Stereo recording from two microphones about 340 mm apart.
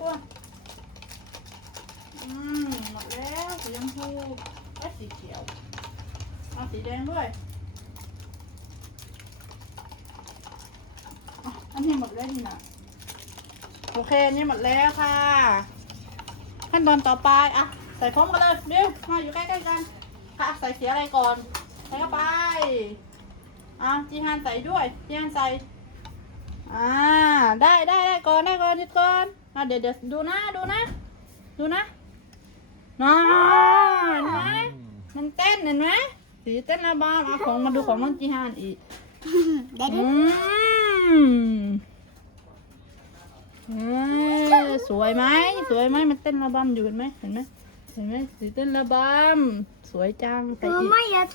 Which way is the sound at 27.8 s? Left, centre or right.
Centre.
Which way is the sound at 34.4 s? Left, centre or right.
Left.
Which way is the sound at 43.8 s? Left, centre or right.
Left.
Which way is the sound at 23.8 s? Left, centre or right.
Centre.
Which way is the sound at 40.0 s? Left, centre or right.
Left.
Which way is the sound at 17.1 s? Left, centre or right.
Centre.